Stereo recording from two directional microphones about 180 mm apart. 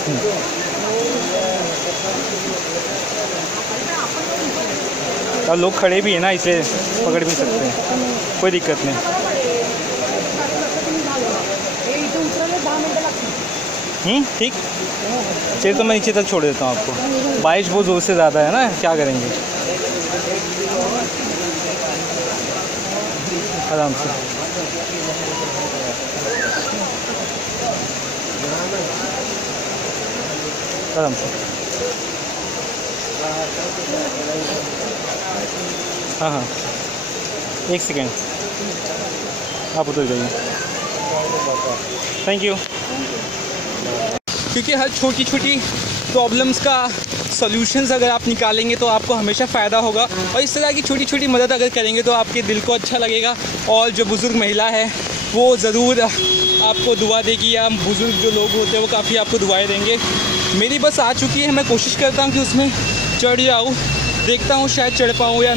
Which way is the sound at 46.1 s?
20° left (ahead or behind).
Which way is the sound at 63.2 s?
30° left (ahead or behind).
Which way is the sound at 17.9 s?
10° right (ahead or behind).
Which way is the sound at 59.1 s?
30° left (ahead or behind).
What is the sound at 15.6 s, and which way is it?
Speech, centre (ahead or behind).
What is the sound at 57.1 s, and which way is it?
Speech, 30° left (ahead or behind).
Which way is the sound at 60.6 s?
20° left (ahead or behind).